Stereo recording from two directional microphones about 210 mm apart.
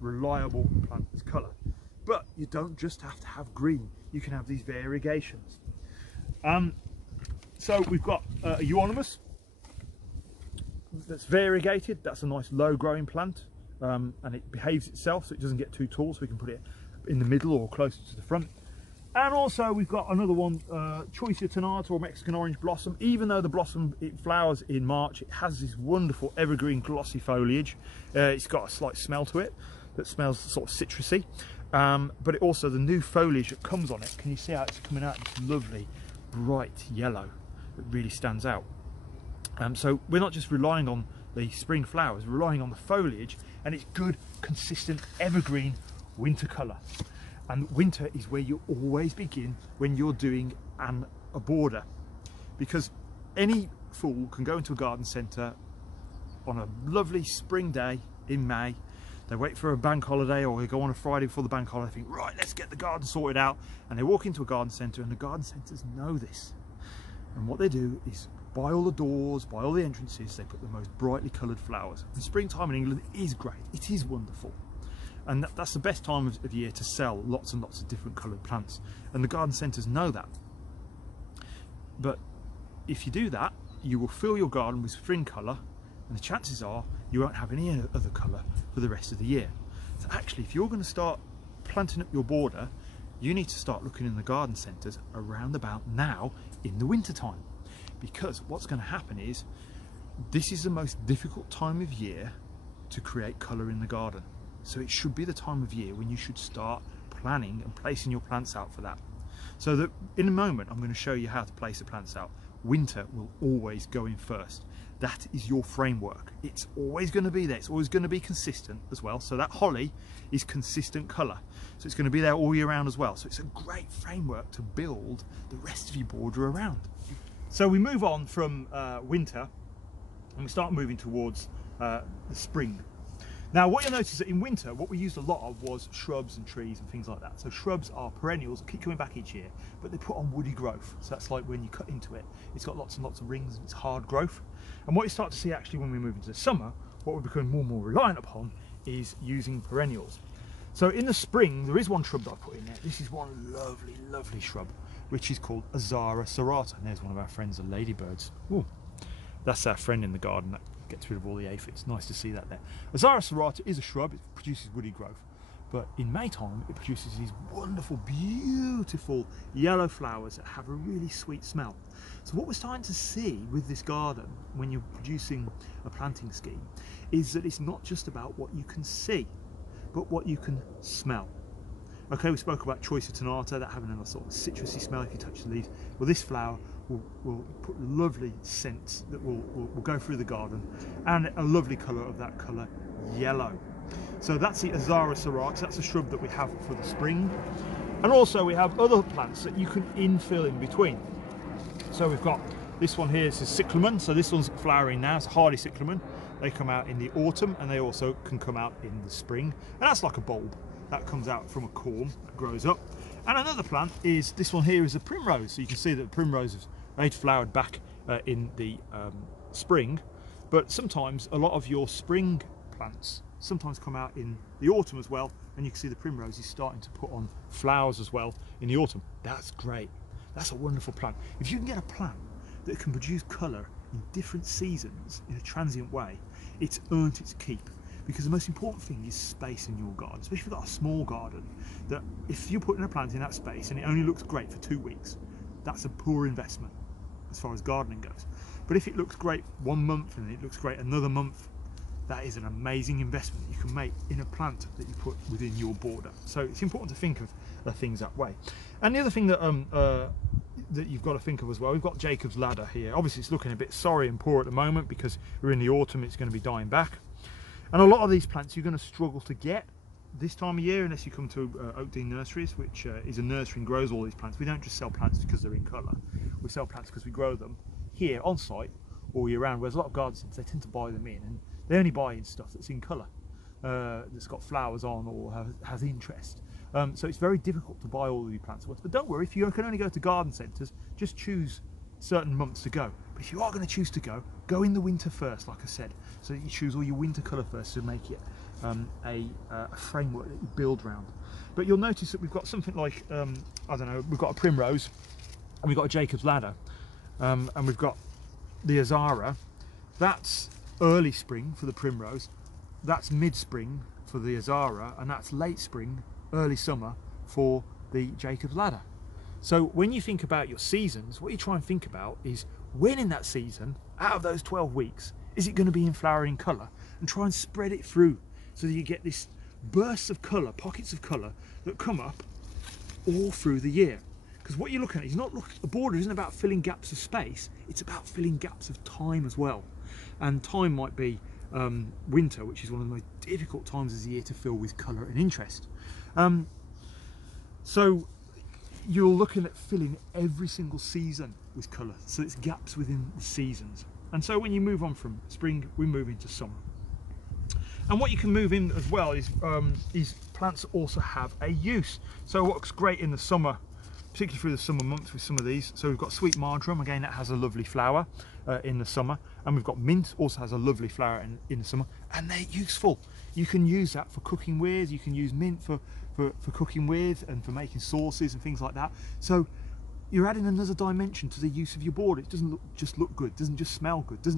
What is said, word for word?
reliable plant's colour. But you don't just have to have green, you can have these variegations. Um, so we've got uh, a euonymus that's variegated. That's a nice low growing plant, um, and it behaves itself so it doesn't get too tall, so we can put it in the middle or closer to the front. And also we've got another one, uh, Choicea Ternata or Mexican Orange Blossom. Even though the blossom, it flowers in March, it has this wonderful evergreen glossy foliage. Uh, it's got a slight smell to it that smells sort of citrusy, um, but it also, the new foliage that comes on it, can you see how it's coming out? It's lovely bright yellow. It really stands out. Um, so we're not just relying on the spring flowers, we're relying on the foliage, and it's good, consistent, evergreen winter colour. And winter is where you always begin when you're doing an, a border, because any fool can go into a garden centre on a lovely spring day in May. They wait for a bank holiday, or they go on a Friday before the bank holiday, think, right, let's get the garden sorted out, and they walk into a garden centre, and the garden centres know this, and what they do is by all the doors, by all the entrances, they put the most brightly coloured flowers. And springtime in England is great, it is wonderful. And that, that's the best time of, of year to sell lots and lots of different coloured plants. And the garden centres know that. But if you do that, you will fill your garden with spring colour, and the chances are you won't have any other colour for the rest of the year. So actually, if you're going to start planting up your border, you need to start looking in the garden centres around about now in the winter time. Because what's going to happen is, this is the most difficult time of year to create colour in the garden. So it should be the time of year when you should start planning and placing your plants out for that. So that in a moment I'm going to show you how to place the plants out. Winter will always go in first. That is your framework. It's always going to be there. It's always going to be consistent as well. So that holly is consistent colour. So it's going to be there all year round as well. So it's a great framework to build the rest of your border around. So we move on from uh, winter and we start moving towards uh, the spring. Now what you'll notice is that in winter what we used a lot of was shrubs and trees and things like that. So shrubs are perennials that keep coming back each year, but they put on woody growth. So that's like when you cut into it, it's got lots and lots of rings and it's hard growth. And what you start to see actually when we move into the summer, what we're becoming more and more reliant upon is using perennials. So in the spring there is one shrub that I put in there. This is one lovely, lovely shrub which is called Azara serrata. And there's one of our friends, the ladybirds. Ooh, that's our friend in the garden that gets rid of all the aphids. Nice to see that there. Azara serrata is a shrub, it produces woody growth, but in May time it produces these wonderful, beautiful yellow flowers that have a really sweet smell. So what we're starting to see with this garden when you're producing a planting scheme is that it's not just about what you can see, but what you can smell. Okay, we spoke about Choicea Ternata, that having a sort of citrusy smell if you touch the leaves. Well, this flower will, will put lovely scents that will, will, will go through the garden, and a lovely colour of that colour, yellow. So that's the Azara Syrax, that's a shrub that we have for the spring. And also we have other plants that you can infill in between. So we've got this one here, this is cyclamen, so this one's flowering now, it's a hardy cyclamen. They come out in the autumn and they also can come out in the spring. And that's like a bulb that comes out from a corm that grows up. And another plant is, this one here is a primrose. So you can see that the primroses, they'd flowered back uh, in the um, spring. But sometimes a lot of your spring plants sometimes come out in the autumn as well. And you can see the primrose is starting to put on flowers as well in the autumn. That's great. That's a wonderful plant. If you can get a plant that can produce colour in different seasons in a transient way, it's earned its keep. Because the most important thing is space in your garden, especially if you've got a small garden, that if you're putting a plant in that space and it only looks great for two weeks, that's a poor investment as far as gardening goes. But if it looks great one month and it looks great another month, that is an amazing investment you can make in a plant that you put within your border. So it's important to think of uh, things that way. And the other thing that um, uh, that you've got to think of as well, we've got Jacob's Ladder here. Obviously it's looking a bit sorry and poor at the moment because we're in the autumn, it's going to be dying back. And a lot of these plants you're going to struggle to get this time of year unless you come to uh, Oakdean Nurseries, which uh, is a nursery and grows all these plants. We don't just sell plants because they're in colour, we sell plants because we grow them here on site all year round, whereas a lot of garden centres, they tend to buy them in and they only buy in stuff that's in colour, uh, that's got flowers on or have, has interest. Um, so it's very difficult to buy all of these plants at once. But don't worry, if you can only go to garden centres, just choose certain months to go. But if you are going to choose to go, go in the winter first, like I said. So you choose all your winter colour first to make it um, a, uh, a framework that you build around. But you'll notice that we've got something like, um, I don't know, we've got a primrose, and we've got a Jacob's Ladder, um, and we've got the Azara. That's early spring for the primrose, that's mid-spring for the Azara, and that's late spring, early summer for the Jacob's Ladder. So when you think about your seasons, what you try and think about is when in that season, out of those twelve weeks, is it going to be in flowering colour, and try and spread it through so that you get this bursts of colour, pockets of colour that come up all through the year. Because what you're looking at is not look, a border isn't about filling gaps of space, it's about filling gaps of time as well. And time might be um, winter, which is one of the most difficult times of the year to fill with colour and interest. Um, so you're looking at filling every single season with colour, so it's gaps within the seasons. And so when you move on from spring, we move into summer. And what you can move in as well is, um, is plants also have a use. So what's great in the summer, particularly through the summer months with some of these, so we've got sweet marjoram, again that has a lovely flower uh, in the summer, and we've got mint, also has a lovely flower in, in the summer, and they're useful. You can use that for cooking with, you can use mint for, for, for cooking with and for making sauces and things like that. So you're adding another dimension to the use of your border. It doesn't look, just look good, it doesn't just smell good, doesn't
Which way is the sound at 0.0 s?
15° right (ahead or behind).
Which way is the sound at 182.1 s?
10° left (ahead or behind).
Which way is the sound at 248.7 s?
5° left (ahead or behind).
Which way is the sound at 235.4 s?
10° left (ahead or behind).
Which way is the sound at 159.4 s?
35° left (ahead or behind).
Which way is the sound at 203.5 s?
30° left (ahead or behind).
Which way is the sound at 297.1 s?
15° right (ahead or behind).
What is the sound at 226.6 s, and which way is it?
Speech, 20° left (ahead or behind).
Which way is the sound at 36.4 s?
10° left (ahead or behind).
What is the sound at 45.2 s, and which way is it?
Speech, centre (ahead or behind).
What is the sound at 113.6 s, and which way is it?
Speech, 5° left (ahead or behind).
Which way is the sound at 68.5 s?
5° left (ahead or behind).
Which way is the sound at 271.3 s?
10° left (ahead or behind).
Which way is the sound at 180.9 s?
10° left (ahead or behind).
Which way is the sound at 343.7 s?
10° right (ahead or behind).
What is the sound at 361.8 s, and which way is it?
Speech, centre (ahead or behind).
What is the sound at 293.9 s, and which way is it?
Speech, 5° left (ahead or behind).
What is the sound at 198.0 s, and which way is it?
Speech, 20° left (ahead or behind).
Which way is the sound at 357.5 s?
5° left (ahead or behind).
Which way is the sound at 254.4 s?
5° left (ahead or behind).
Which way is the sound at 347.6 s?
30° right (ahead or behind).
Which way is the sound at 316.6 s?
10° left (ahead or behind).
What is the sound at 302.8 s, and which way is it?
Speech, 5° left (ahead or behind).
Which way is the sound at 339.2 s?
5° left (ahead or behind).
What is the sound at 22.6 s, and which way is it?
Speech, 10° left (ahead or behind).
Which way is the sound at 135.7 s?
5° left (ahead or behind).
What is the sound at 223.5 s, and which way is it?
Speech, 15° left (ahead or behind).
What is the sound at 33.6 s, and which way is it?
Speech, 5° right (ahead or behind).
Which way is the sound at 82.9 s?
5° left (ahead or behind).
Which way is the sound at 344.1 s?
20° right (ahead or behind).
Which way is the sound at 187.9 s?
10° left (ahead or behind).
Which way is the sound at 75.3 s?
5° left (ahead or behind).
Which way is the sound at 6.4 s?
5° right (ahead or behind).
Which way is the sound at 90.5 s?
5° left (ahead or behind).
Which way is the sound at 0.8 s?
5° right (ahead or behind).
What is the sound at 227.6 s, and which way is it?
Speech, 30° left (ahead or behind).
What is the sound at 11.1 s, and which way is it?
Speech, 10° left (ahead or behind).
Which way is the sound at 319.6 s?
30° left (ahead or behind).